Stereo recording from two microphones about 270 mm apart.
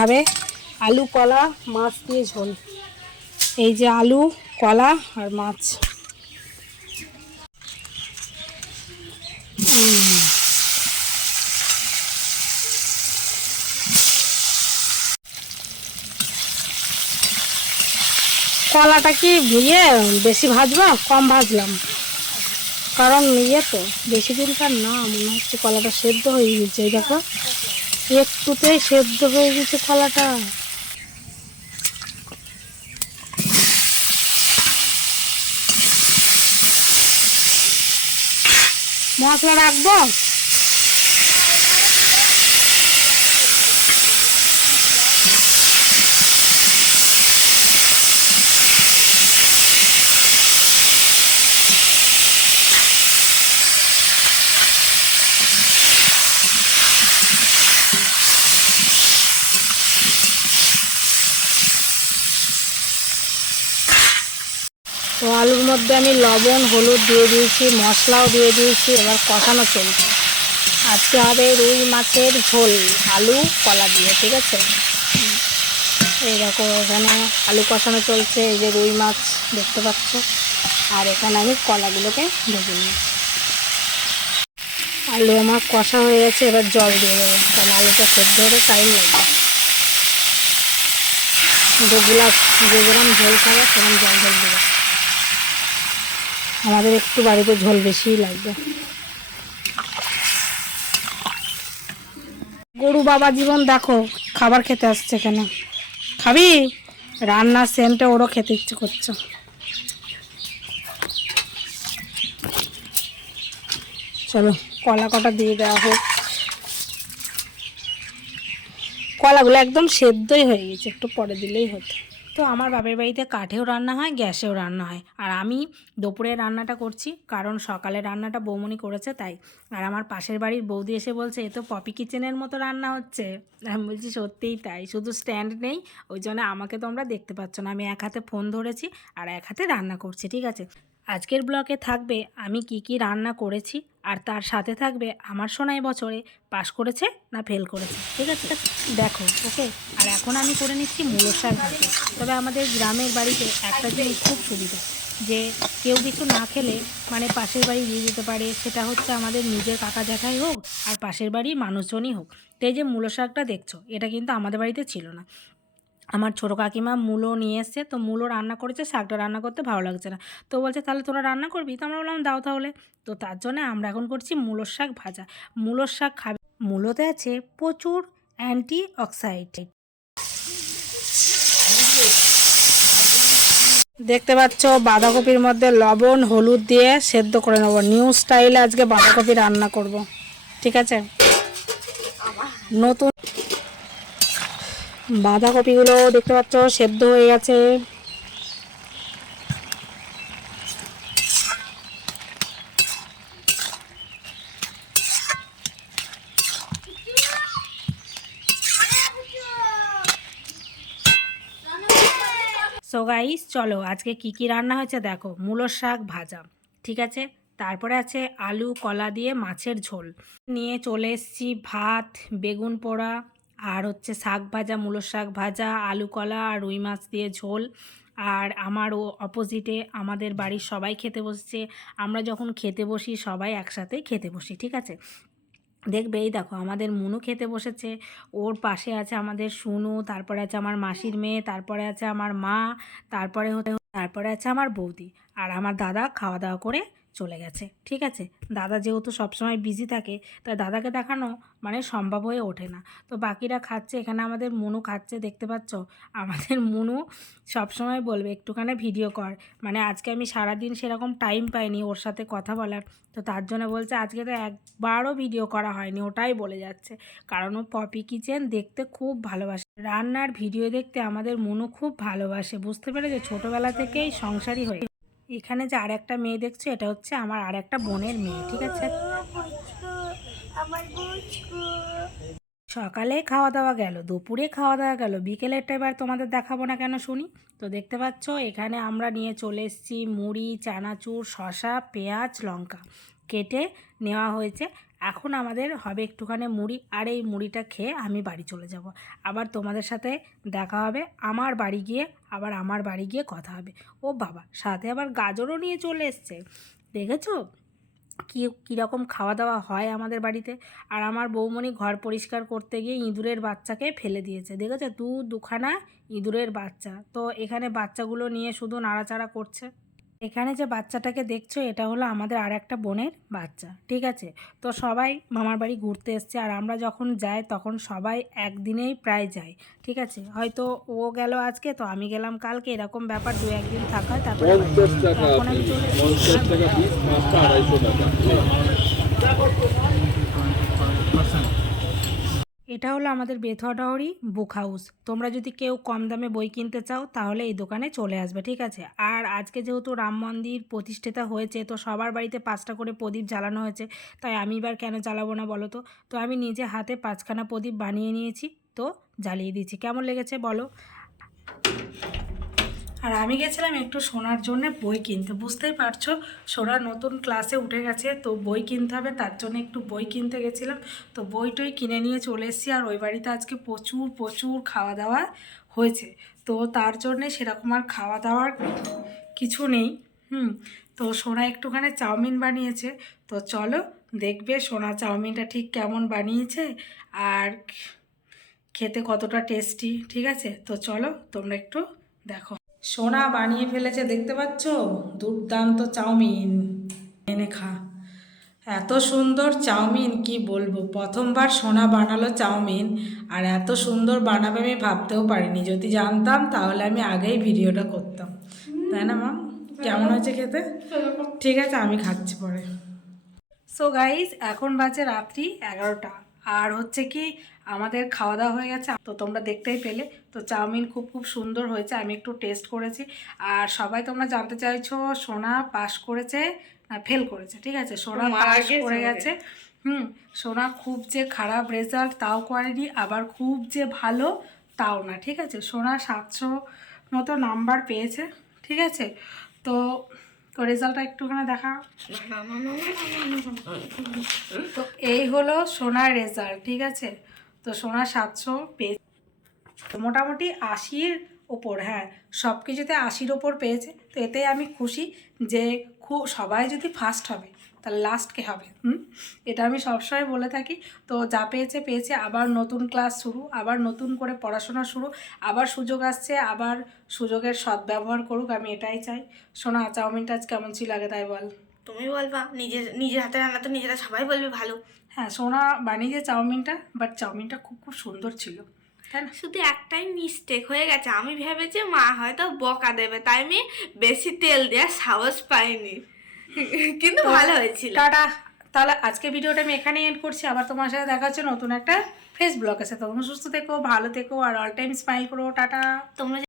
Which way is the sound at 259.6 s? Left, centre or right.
Left.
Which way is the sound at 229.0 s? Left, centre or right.
Centre.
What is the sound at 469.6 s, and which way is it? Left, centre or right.
Speech, left.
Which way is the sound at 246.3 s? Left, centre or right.
Centre.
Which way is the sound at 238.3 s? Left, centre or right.
Centre.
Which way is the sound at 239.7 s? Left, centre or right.
Centre.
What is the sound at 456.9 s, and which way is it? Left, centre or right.
Speech, centre.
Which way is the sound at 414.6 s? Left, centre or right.
Centre.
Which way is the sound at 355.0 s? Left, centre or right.
Centre.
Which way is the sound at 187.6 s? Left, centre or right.
Right.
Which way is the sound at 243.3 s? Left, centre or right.
Centre.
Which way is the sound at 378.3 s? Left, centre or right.
Centre.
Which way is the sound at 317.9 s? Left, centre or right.
Centre.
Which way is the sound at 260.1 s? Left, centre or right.
Left.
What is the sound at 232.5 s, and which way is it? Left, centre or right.
Speech, centre.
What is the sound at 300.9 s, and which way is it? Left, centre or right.
Speech, centre.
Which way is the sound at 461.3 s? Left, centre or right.
Centre.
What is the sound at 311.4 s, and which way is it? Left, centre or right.
Speech, centre.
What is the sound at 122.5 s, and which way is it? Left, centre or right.
Speech, centre.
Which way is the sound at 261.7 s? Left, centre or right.
Centre.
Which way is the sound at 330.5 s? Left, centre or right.
Centre.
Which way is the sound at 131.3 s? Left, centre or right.
Centre.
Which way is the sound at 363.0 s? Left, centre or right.
Centre.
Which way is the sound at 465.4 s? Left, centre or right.
Centre.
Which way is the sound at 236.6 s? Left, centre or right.
Centre.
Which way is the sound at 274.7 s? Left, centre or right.
Centre.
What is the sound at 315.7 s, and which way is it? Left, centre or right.
Speech, centre.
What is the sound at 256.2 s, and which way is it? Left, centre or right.
Speech, centre.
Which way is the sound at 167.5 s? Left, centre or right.
Centre.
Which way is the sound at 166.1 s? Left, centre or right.
Centre.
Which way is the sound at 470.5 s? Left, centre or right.
Centre.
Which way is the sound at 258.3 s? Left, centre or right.
Centre.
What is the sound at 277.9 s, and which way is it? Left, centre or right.
Speech, centre.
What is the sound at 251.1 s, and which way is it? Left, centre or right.
Speech, centre.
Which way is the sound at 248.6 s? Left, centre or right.
Centre.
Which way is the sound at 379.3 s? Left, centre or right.
Centre.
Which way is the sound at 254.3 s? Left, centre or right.
Centre.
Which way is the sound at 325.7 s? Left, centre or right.
Centre.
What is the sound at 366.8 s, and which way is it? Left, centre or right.
Speech, centre.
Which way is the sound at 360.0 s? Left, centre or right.
Centre.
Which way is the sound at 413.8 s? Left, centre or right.
Left.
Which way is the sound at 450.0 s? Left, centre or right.
Centre.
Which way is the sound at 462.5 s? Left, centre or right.
Centre.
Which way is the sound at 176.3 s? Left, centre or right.
Centre.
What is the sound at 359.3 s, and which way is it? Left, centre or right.
Speech, left.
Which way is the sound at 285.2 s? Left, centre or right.
Centre.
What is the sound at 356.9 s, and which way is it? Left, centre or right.
Speech, centre.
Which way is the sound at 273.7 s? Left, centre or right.
Left.